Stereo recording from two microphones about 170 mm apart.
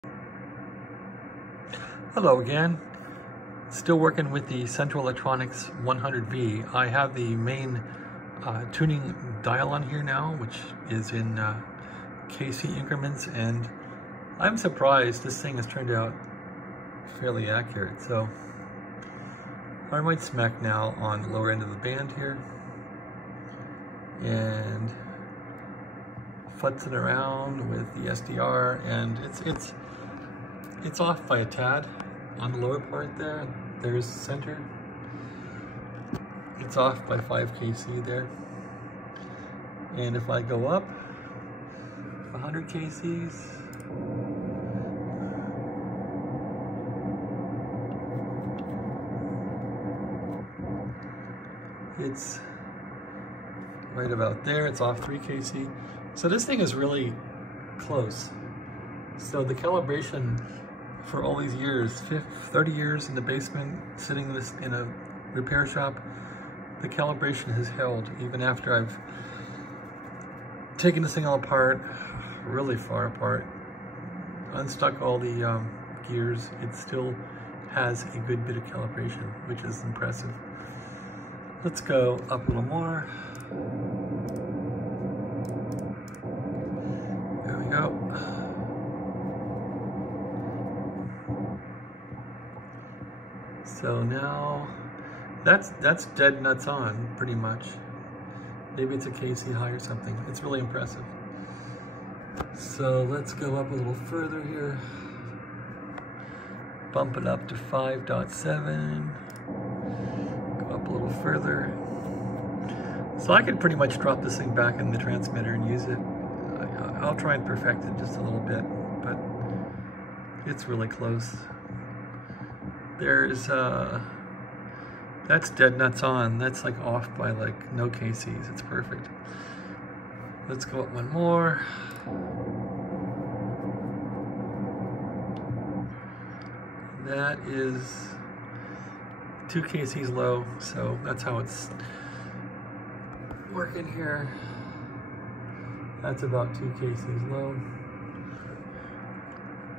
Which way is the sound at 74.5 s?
20° right (ahead or behind).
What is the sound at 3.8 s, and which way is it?
A man's voice, 5° right (ahead or behind).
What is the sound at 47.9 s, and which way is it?
Gong, 5° right (ahead or behind).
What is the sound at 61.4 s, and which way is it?
Speech, 25° right (ahead or behind).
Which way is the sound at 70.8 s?
20° right (ahead or behind).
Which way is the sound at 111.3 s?
10° right (ahead or behind).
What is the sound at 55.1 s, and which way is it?
Speech, 45° right (ahead or behind).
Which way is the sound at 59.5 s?
5° right (ahead or behind).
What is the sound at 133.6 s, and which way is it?
Vehicle, 5° right (ahead or behind).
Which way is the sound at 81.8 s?
15° right (ahead or behind).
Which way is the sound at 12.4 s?
10° right (ahead or behind).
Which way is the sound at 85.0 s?
5° right (ahead or behind).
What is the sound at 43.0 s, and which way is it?
Speech, 15° right (ahead or behind).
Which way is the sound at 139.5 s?
5° right (ahead or behind).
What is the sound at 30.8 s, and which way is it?
Speech, 40° right (ahead or behind).